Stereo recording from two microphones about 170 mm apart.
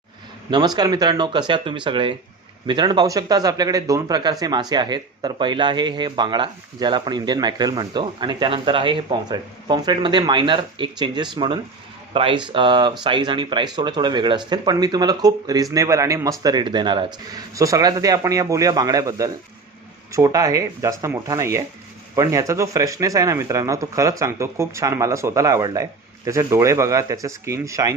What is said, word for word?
नमस्कार मित्रांनो, कसे आहात तुम्ही सगळे? मित्रांनो, पाहू शकता आज आपल्याकडे दोन प्रकारचे मासे आहेत. तर पहिला आहे हे बांगडा, ज्याला आपण इंडियन मॅक्रेल म्हणतो, आणि त्यानंतर आहे हे पॉम्फ्रेट. पॉम्फ्रेटमध्ये मायनर एक चेंजेस म्हणून प्राइस साईज आणि प्राइस थोडं थोडं वेगळं असतील, पण मी तुम्हाला खूप रिजनेबल आणि मस्त रेट देणार आहे. सो सगळ्यात आधी आपण या बोलूया बांगड्याबद्दल. छोटा आहे, जास्त मोठा नाही आहे, पण ह्याचा जो फ्रेशनेस आहे ना मित्रांनो, तो खरंच सांगतो खूप छान. मला स्वतःला आवडला आहे. त्याचे डोळे बघा, त्याचं स्किन शाईन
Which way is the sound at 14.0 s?
25° right (ahead or behind).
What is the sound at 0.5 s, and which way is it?
Speech, 25° right (ahead or behind).